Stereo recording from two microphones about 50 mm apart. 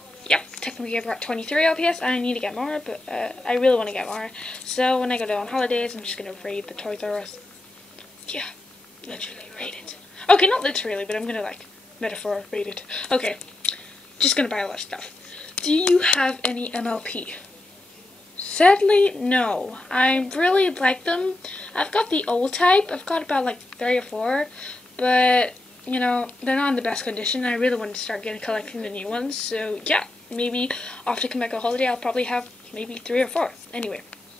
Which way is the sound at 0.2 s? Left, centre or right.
Centre.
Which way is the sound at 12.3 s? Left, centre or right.
Centre.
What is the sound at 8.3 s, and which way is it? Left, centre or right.
A woman's voice, centre.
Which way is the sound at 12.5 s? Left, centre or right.
Centre.